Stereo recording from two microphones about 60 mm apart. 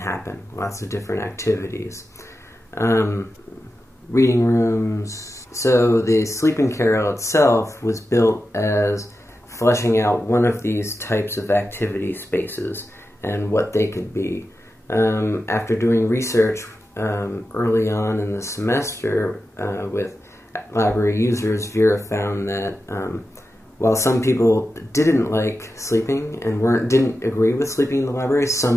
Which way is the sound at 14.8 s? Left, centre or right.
Left.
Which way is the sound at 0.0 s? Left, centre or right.
Left.